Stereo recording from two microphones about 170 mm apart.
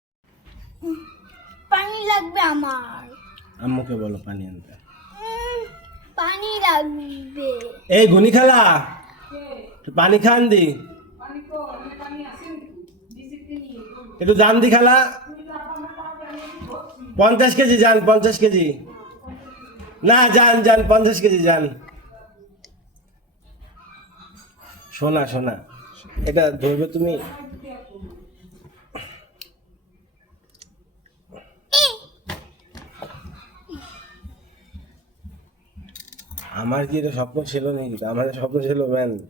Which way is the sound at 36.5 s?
60° right (ahead or behind).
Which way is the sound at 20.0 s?
50° right (ahead or behind).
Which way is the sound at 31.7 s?
Centre (ahead or behind).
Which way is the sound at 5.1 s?
25° right (ahead or behind).